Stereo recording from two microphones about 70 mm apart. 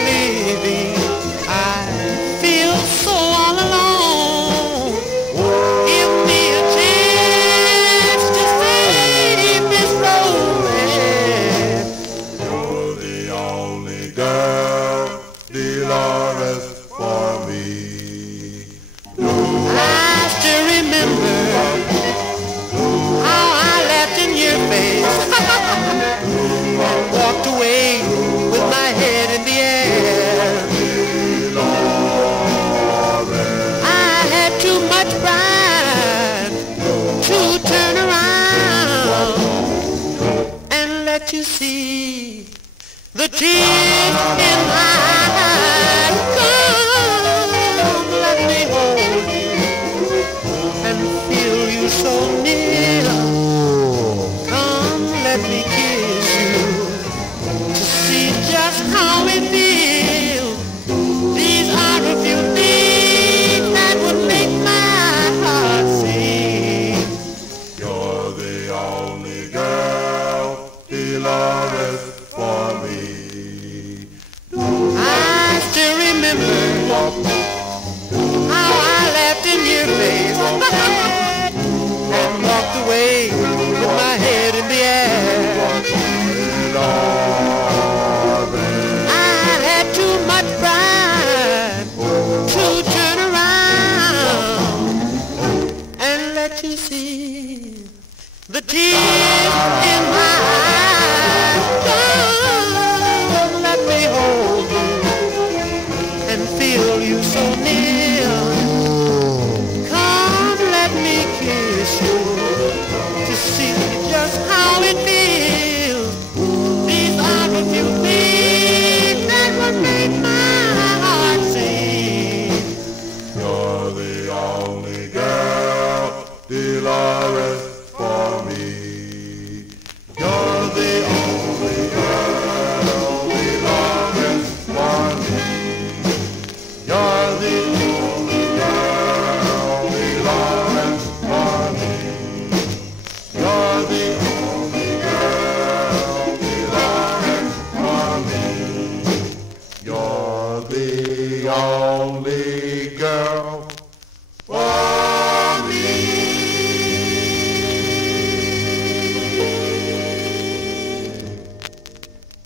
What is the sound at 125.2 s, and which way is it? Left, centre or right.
A capella, right.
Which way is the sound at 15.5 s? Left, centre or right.
Centre.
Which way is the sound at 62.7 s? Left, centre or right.
Right.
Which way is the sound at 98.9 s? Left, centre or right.
Centre.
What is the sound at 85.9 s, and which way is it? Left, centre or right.
Music, centre.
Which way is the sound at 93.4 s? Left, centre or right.
Right.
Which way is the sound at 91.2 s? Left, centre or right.
Centre.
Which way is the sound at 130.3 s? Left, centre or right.
Right.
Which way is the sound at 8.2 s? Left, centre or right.
Centre.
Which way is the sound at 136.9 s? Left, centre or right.
Right.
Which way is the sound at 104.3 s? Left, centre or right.
Right.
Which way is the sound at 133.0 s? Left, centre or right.
Right.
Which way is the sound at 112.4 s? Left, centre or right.
Right.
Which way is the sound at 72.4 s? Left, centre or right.
Right.